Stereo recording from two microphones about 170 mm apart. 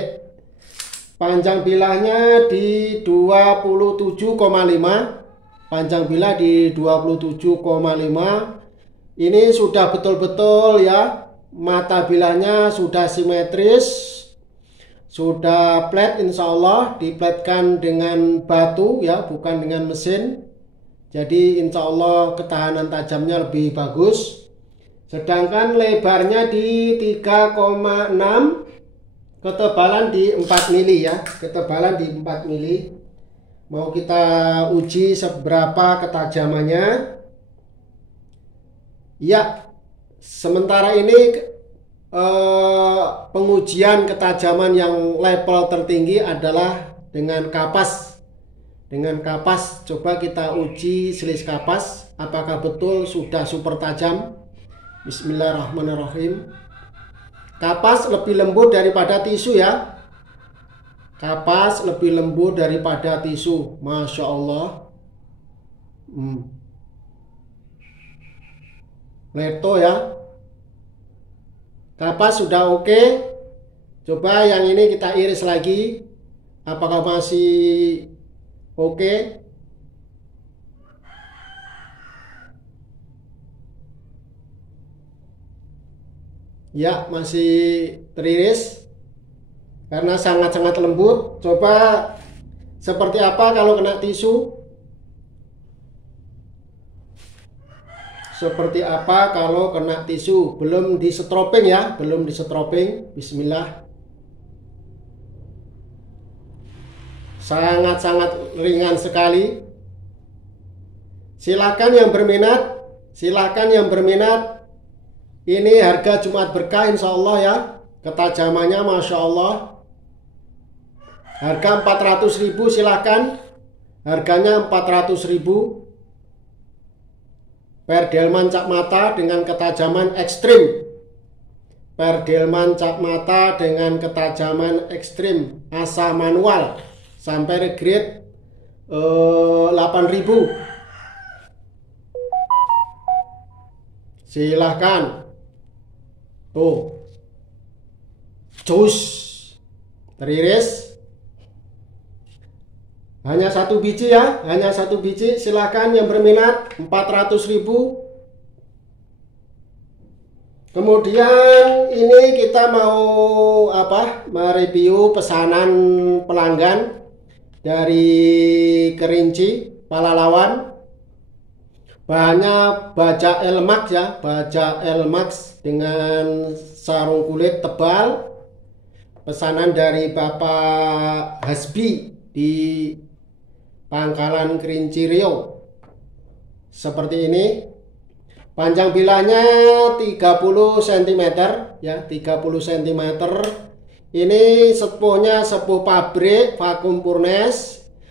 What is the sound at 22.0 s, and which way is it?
Speech, 40° right (ahead or behind).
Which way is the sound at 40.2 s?
45° right (ahead or behind).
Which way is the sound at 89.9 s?
45° right (ahead or behind).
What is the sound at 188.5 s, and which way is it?
Speech, 40° right (ahead or behind).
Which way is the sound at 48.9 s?
45° right (ahead or behind).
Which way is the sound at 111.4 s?
45° right (ahead or behind).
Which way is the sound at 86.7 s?
50° right (ahead or behind).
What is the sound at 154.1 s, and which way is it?
Mantra, 40° right (ahead or behind).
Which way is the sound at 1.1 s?
45° right (ahead or behind).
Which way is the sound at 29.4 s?
40° right (ahead or behind).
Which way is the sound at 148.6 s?
45° right (ahead or behind).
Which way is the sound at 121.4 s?
45° right (ahead or behind).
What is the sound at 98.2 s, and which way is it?
Speech, 40° right (ahead or behind).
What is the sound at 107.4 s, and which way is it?
Speech, 45° right (ahead or behind).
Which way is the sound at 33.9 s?
50° right (ahead or behind).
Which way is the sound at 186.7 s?
45° right (ahead or behind).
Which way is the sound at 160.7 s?
35° right (ahead or behind).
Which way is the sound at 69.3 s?
45° right (ahead or behind).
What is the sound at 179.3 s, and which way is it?
Speech, 45° right (ahead or behind).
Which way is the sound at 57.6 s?
45° right (ahead or behind).